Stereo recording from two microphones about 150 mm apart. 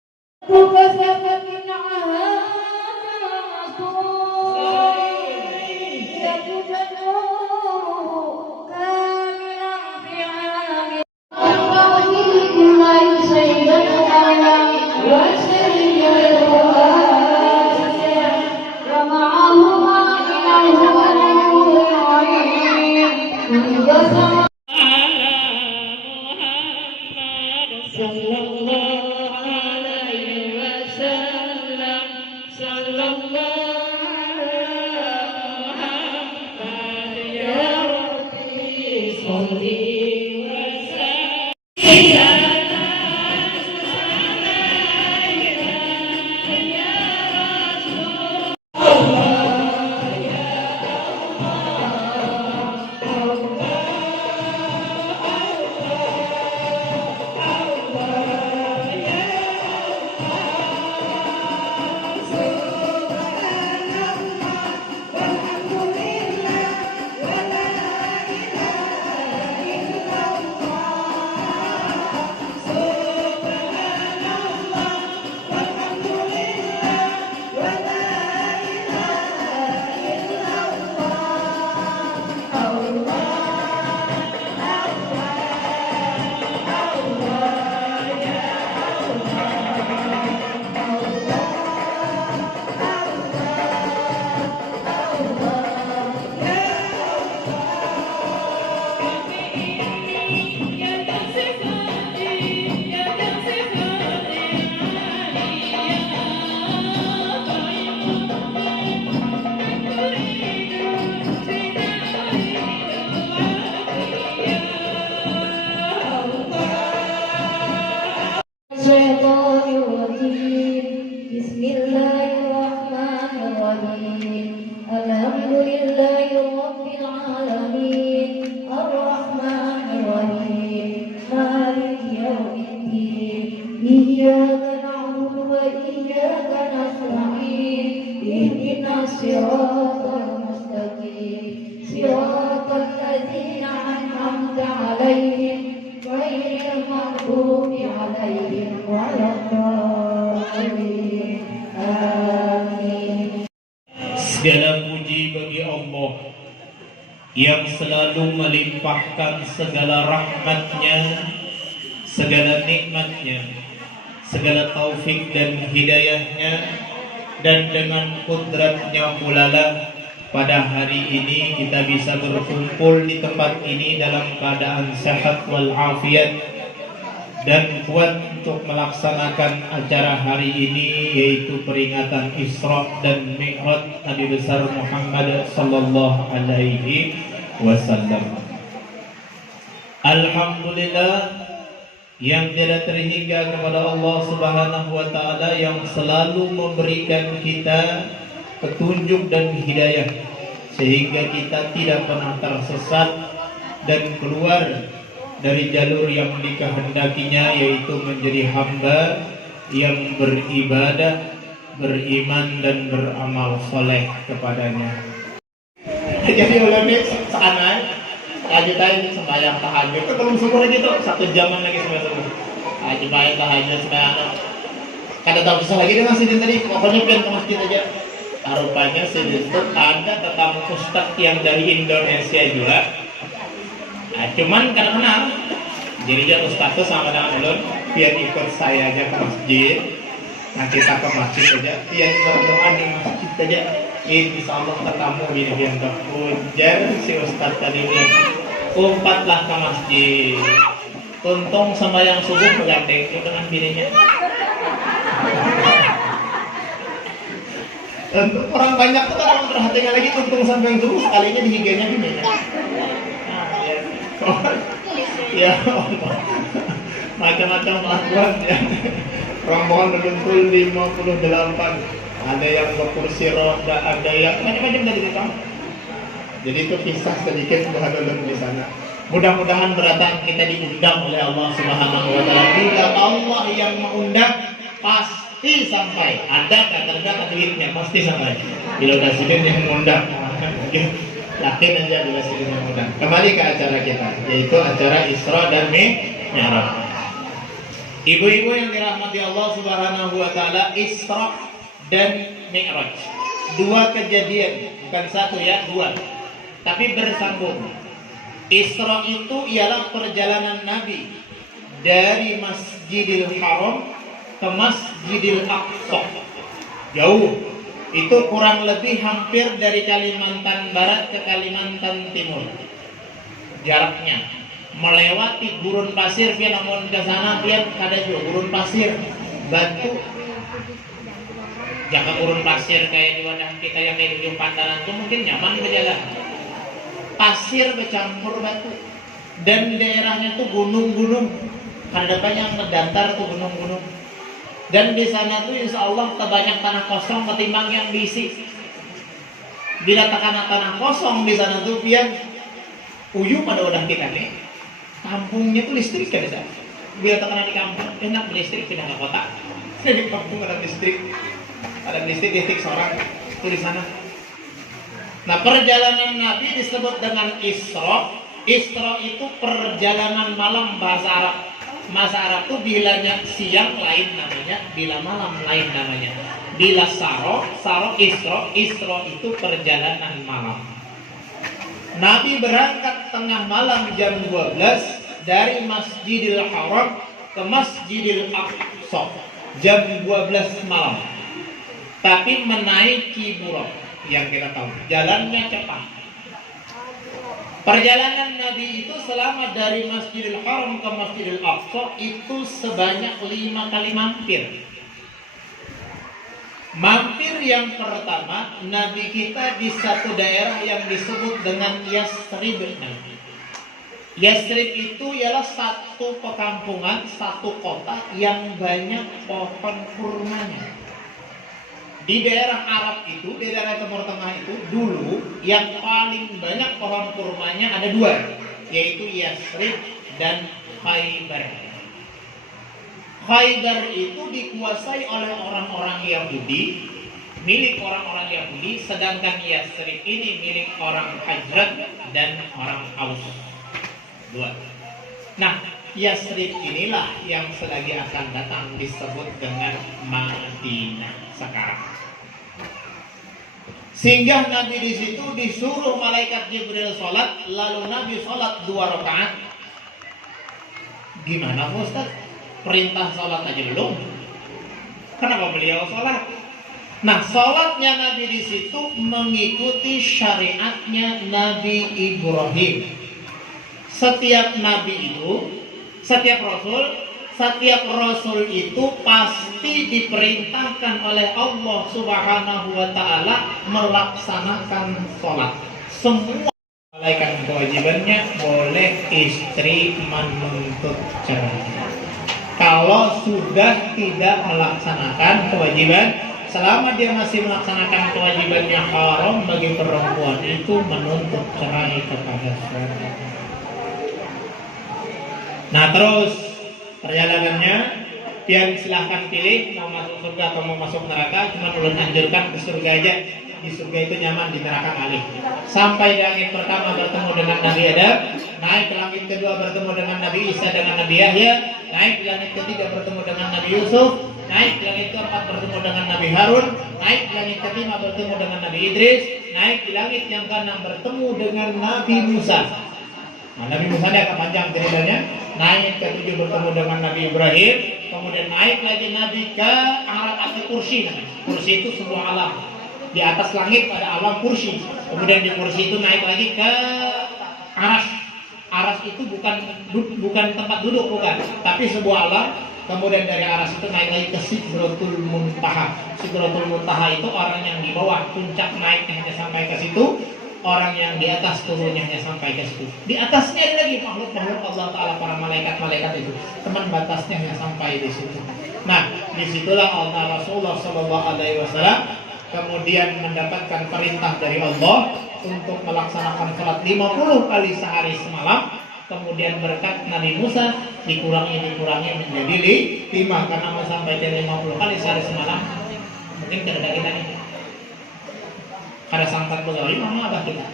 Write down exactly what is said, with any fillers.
Segala puji bagi Allah yang selalu melimpahkan segala rahmatnya, segala nikmatnya, segala taufik dan hidayahnya, dan dengan kudratnya pulalah pada hari ini kita bisa berkumpul di tempat ini dalam keadaan sehat walafiat dan kuat untuk melaksanakan acara hari ini, yaitu peringatan Isra dan Mi'raj Nabi besar Muhammad sallallahu alaihi wasallam. Alhamdulillah yang tidak terhingga kepada Allah Subhanahu wa taala yang selalu memberikan kita petunjuk dan hidayah sehingga kita tidak pernah tersesat dan keluar dari jalur yang dikehendakinya, yaitu menjadi hamba yang beribadah, beriman dan beramal soleh kepadanya. Jadi ulama sekarang lanjutan sembahyang tahajud ketemu subuh lagi tuh satu jaman lagi sembahyang subuh. Haji baik tahajud sembahyang. Kada tahu susah lagi dengan sidin tadi, pokoknya pengen ke masjid aja. Rupanya sidin itu ada tetamu ustaz yang dari Indonesia juga. Nah, cuman karena kenal, jadi dia ustaz tuh sama dengan ulun, biar ikut saya aja ke masjid. Nah kita ke masjid aja, biar berdoa di masjid aja. Insya Allah ketemu ini yang ujar si ustaz tadi bilang, umpatlah ke masjid. Untung sembahyang subuh bergandeng dengan bininya. Orang banyak tuh orang perhatian lagi untung sampai yang subuh sekalinya di higanya bininya. Ya macam-macam aturan ya. Rombongan berkumpul lima puluh delapan, ada yang berkursi roda, ada yang macam-macam dari kita. Jadi itu kisah sedikit berhadap di sana. Mudah-mudahan berdatang kita diundang oleh Allah Subhanahu wa taala. Bila Allah yang mengundang pasti sampai. Ada kata-kata duitnya pasti sampai. Bila udah sidin yang mengundang. Yakin aja bila sidin yang mengundang. Kembali ke acara kita, yaitu acara Isra dan Mi'raj. Ibu-ibu yang dirahmati Allah Subhanahu wa taala, Isra dan Mi'raj, dua kejadian, bukan satu ya, dua, tapi bersambung. Isra itu ialah perjalanan Nabi dari Masjidil Haram ke Masjidil Aqsa. Jauh. Itu kurang lebih hampir dari Kalimantan Barat ke Kalimantan Timur. Jaraknya melewati gurun pasir, dia namun ke sana dia ada juga gurun pasir, batu. Jika gurun pasir kayak di wadah kita yang kayak di Pantanan itu mungkin nyaman berjalan. Pasir bercampur batu dan daerahnya itu gunung-gunung. Ada banyak ngedatar tuh gunung-gunung. Dan di sana tuh insya Allah kebanyak tanah kosong ketimbang yang diisi. Bila tekanan tanah kosong di sana tuh pian uyu pada wadah kita nih. Kampungnya tuh listrik kan di sana. Bila tekanan di kampung enak berlistrik, pindah ke kota. Di kampung ada listrik. Ada listrik listrik seorang itu di sana. Nah, perjalanan Nabi disebut dengan Isra. Isra itu perjalanan malam bahasa Arab. Bahasa Arab itu bilanya siang lain namanya, bila malam lain namanya. Bila saro, saro Isra, Isra itu perjalanan malam. Nabi berangkat tengah malam jam dua belas dari Masjidil Haram ke Masjidil Aqsa jam dua belas malam. Tapi menaiki buraq yang kita tahu jalannya cepat. Perjalanan Nabi itu selama dari Masjidil Haram ke Masjidil Aqsa itu sebanyak lima kali mampir. Mampir yang pertama, Nabi kita di satu daerah yang disebut dengan Yasrib. Yasrib itu ialah satu perkampungan, satu kota yang banyak pohon kurmanya. Di daerah Arab itu, di daerah Timur Tengah itu, dulu yang paling banyak pohon kurmanya ada dua, yaitu Yasrib dan Khaybar. Khaybar itu dikuasai oleh orang-orang Yahudi, milik orang-orang Yahudi, sedangkan Yasrib ini milik orang Khazraj dan orang Aus. Dua. Nah, Yasrib inilah yang selagi akan datang disebut dengan Madinah sekarang. Sehingga Nabi di situ disuruh malaikat Jibril sholat, lalu Nabi sholat dua rakaat. Gimana Ustaz? Perintah sholat aja belum. Kenapa beliau sholat? Nah, sholatnya Nabi di situ mengikuti syariatnya Nabi Ibrahim. Setiap Nabi itu, setiap Rasul, setiap Rasul itu pasti diperintahkan oleh Allah Subhanahu wa Ta'ala melaksanakan sholat. Semua malaikat kewajibannya boleh istri menuntut cerai. Kalau sudah tidak melaksanakan kewajiban, selama dia masih melaksanakan kewajibannya, haram bagi perempuan itu menuntut cerai kepada suami. Nah, terus perjalanannya, pian silahkan pilih mau masuk surga atau mau masuk neraka. Cuma ulun anjurkan ke surga aja. Di surga itu nyaman, di neraka kali. Sampai di langit pertama bertemu dengan Nabi Adam, naik ke langit kedua bertemu dengan Nabi Isa dengan Nabi Yahya, naik ke langit ketiga bertemu dengan Nabi Yusuf, naik ke langit keempat bertemu dengan Nabi Harun, naik ke langit kelima bertemu dengan Nabi Idris, naik di langit yang keenam bertemu dengan Nabi Musa. Nah, Nabi Musa ini akan panjang ceritanya. Naik ke tujuh bertemu dengan Nabi Ibrahim, kemudian naik lagi Nabi ke arah atas kursi. Kursi itu sebuah alam. Di atas langit ada alam kursi. Kemudian di kursi itu naik lagi ke aras. Aras itu bukan bukan tempat duduk, bukan, tapi sebuah alam. Kemudian dari aras itu naik lagi ke Sidratul Muntaha. Sidratul Muntaha itu orang yang di bawah puncak naiknya hanya sampai ke situ. Orang yang di atas turunnya hanya sampai ke situ. Di atasnya ada lagi makhluk-makhluk Allah Ta'ala, para malaikat-malaikat itu. Teman batasnya hanya sampai di situ. Nah, disitulah Allah Rasulullah Sallallahu Alaihi Wasallam kemudian mendapatkan perintah dari Allah untuk melaksanakan salat lima puluh kali sehari semalam. Kemudian berkat Nabi Musa dikurangi dikurangi menjadi lima, karena mau sampai ke lima puluh kali sehari semalam mungkin tidak kita nih. Ada sangkat Bukhari, mana abah kita?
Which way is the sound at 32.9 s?
35° left (ahead or behind).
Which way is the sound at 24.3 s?
45° left (ahead or behind).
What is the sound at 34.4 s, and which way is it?
Music, 15° left (ahead or behind).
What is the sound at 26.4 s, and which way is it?
Opera, 50° left (ahead or behind).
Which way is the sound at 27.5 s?
50° left (ahead or behind).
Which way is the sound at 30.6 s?
30° left (ahead or behind).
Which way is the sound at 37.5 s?
5° left (ahead or behind).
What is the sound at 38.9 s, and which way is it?
Music, 35° left (ahead or behind).